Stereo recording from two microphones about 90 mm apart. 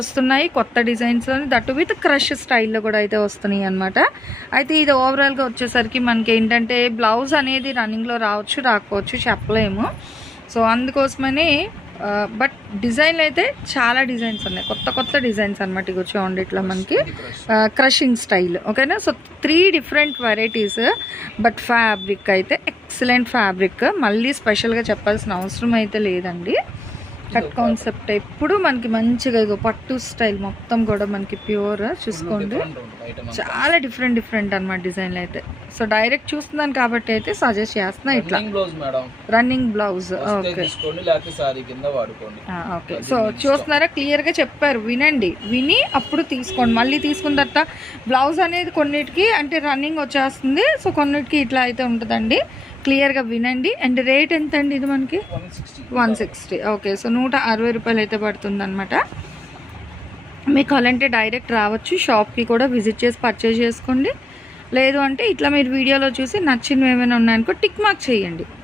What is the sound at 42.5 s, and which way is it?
Speech, centre (ahead or behind).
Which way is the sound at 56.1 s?
Centre (ahead or behind).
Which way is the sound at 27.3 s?
25° right (ahead or behind).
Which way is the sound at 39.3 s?
30° right (ahead or behind).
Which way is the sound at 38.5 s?
60° right (ahead or behind).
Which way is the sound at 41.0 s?
60° right (ahead or behind).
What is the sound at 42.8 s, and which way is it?
Speech, 20° right (ahead or behind).